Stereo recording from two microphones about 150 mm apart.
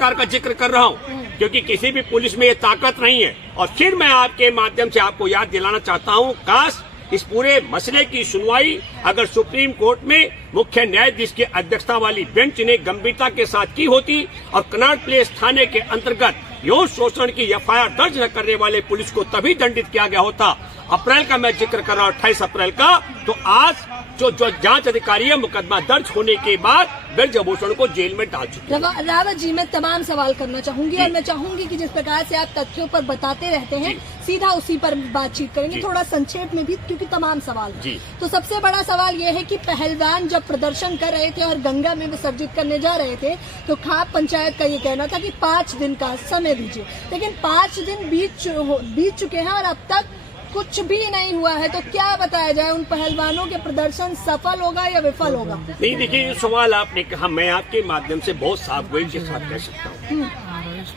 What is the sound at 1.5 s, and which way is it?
A man's voice, 5° left (ahead or behind).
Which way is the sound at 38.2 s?
25° left (ahead or behind).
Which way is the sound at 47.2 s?
30° left (ahead or behind).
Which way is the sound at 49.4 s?
25° left (ahead or behind).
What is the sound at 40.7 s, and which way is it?
A woman's voice, 30° left (ahead or behind).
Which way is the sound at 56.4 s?
5° left (ahead or behind).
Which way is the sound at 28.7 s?
25° left (ahead or behind).